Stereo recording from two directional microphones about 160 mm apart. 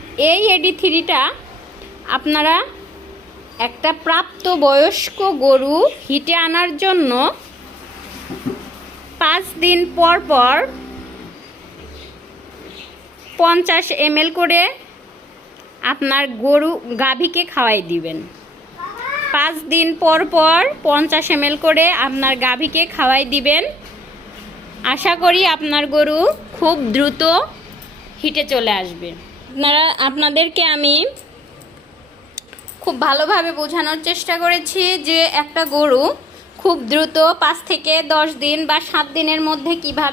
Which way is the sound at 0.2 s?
10° right (ahead or behind).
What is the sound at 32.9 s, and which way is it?
A woman's voice, 10° right (ahead or behind).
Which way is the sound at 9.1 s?
10° right (ahead or behind).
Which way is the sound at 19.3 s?
15° right (ahead or behind).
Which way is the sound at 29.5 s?
35° right (ahead or behind).